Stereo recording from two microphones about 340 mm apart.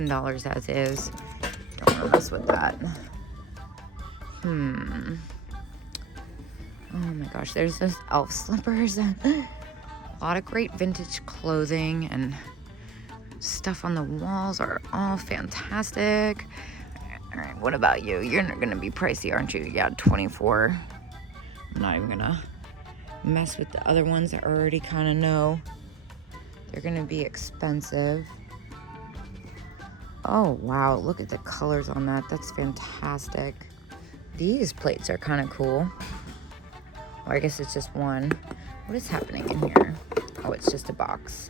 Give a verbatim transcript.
dollars as is. Don't want to mess with that. Hmm. Oh my gosh, there's those elf slippers and a lot of great vintage clothing, and stuff on the walls are all fantastic. All right, what about you? You're not gonna be pricey, aren't you? Yeah, twenty-four. I'm not even gonna mess with the other ones. I already kind of know they're gonna be expensive. Oh wow, look at the colors on that. That's fantastic. These plates are kind of cool. Or I guess it's just one. What is happening in here? Oh, it's just a box.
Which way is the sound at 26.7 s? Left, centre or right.
Centre.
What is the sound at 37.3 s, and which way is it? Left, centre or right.
Speech, centre.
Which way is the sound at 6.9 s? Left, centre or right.
Centre.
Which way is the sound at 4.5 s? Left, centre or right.
Centre.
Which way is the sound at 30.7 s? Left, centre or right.
Centre.